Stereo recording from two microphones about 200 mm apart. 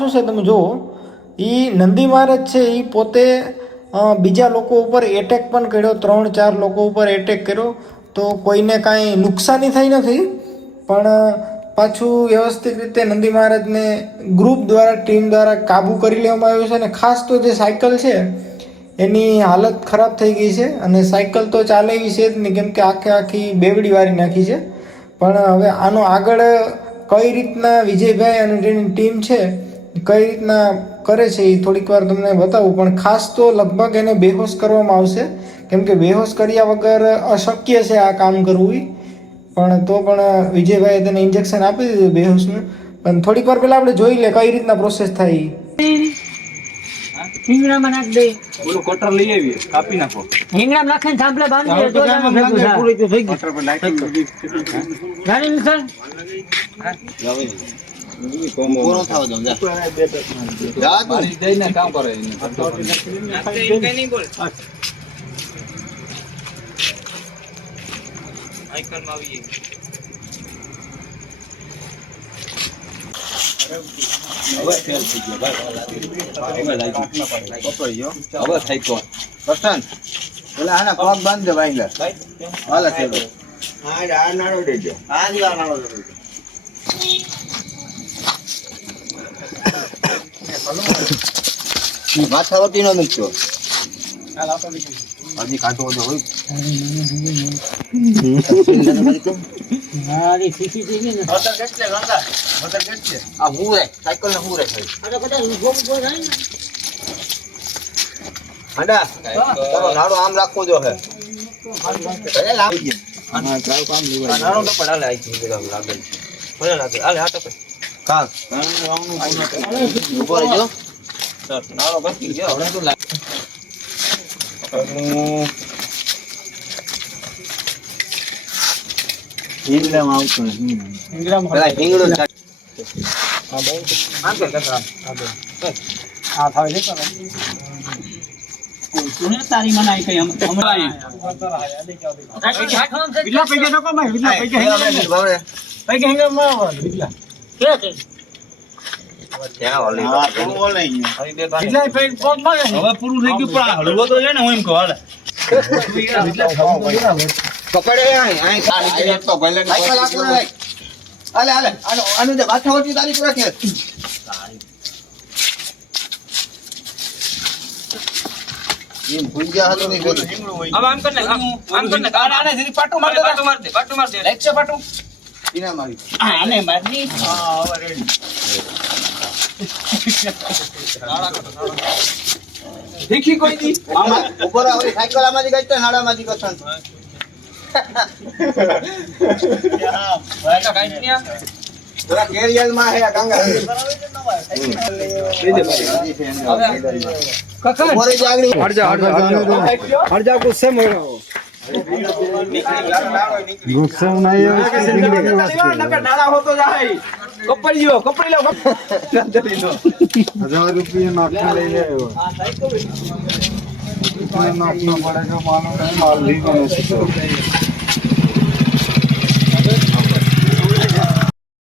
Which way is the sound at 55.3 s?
20° left (ahead or behind).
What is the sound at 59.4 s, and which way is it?
A man's voice, 25° left (ahead or behind).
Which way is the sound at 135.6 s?
Centre (ahead or behind).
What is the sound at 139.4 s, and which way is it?
A man's voice, 5° left (ahead or behind).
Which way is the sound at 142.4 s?
5° right (ahead or behind).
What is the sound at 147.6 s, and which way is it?
Music, 10° right (ahead or behind).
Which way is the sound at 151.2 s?
10° right (ahead or behind).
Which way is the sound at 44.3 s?
Centre (ahead or behind).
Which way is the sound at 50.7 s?
30° left (ahead or behind).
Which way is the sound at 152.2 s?
5° left (ahead or behind).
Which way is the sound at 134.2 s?
5° left (ahead or behind).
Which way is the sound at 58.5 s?
45° left (ahead or behind).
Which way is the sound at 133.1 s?
10° right (ahead or behind).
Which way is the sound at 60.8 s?
30° left (ahead or behind).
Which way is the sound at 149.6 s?
5° left (ahead or behind).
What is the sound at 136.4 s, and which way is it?
A man's voice, 5° left (ahead or behind).